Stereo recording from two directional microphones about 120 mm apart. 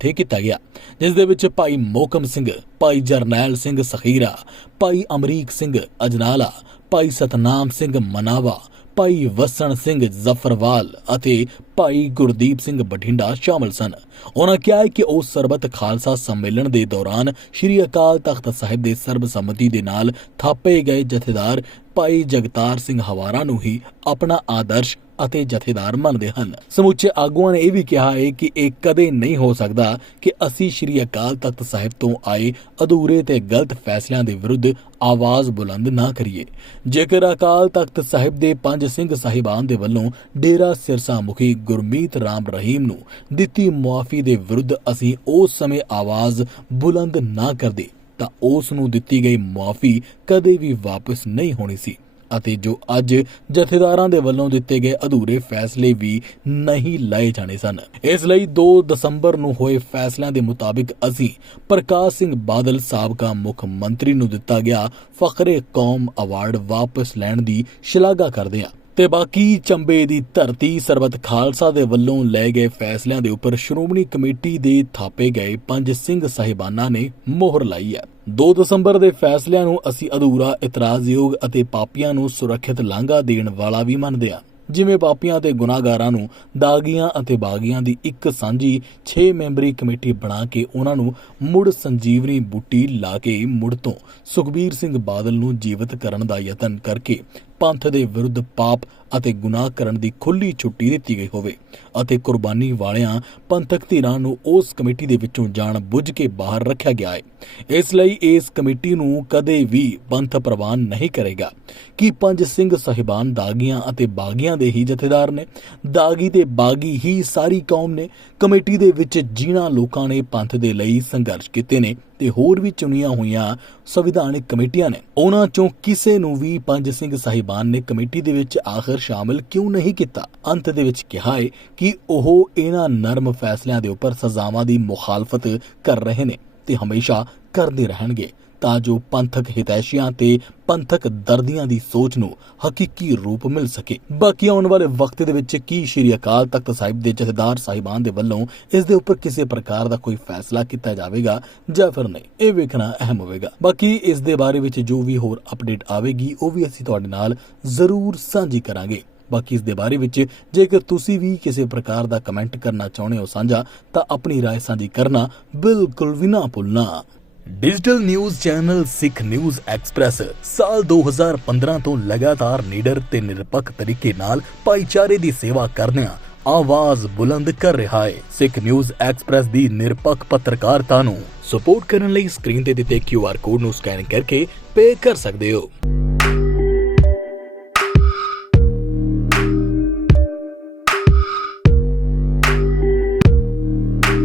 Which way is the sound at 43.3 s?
35° right (ahead or behind).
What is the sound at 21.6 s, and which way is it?
Speech, 45° right (ahead or behind).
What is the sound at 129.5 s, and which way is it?
Speech, 35° right (ahead or behind).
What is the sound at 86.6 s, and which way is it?
Speech, 40° right (ahead or behind).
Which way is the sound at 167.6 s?
15° right (ahead or behind).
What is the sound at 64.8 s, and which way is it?
A man's voice, 45° right (ahead or behind).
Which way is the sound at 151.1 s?
35° right (ahead or behind).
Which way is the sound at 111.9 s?
40° right (ahead or behind).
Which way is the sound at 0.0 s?
45° right (ahead or behind).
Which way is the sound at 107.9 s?
45° right (ahead or behind).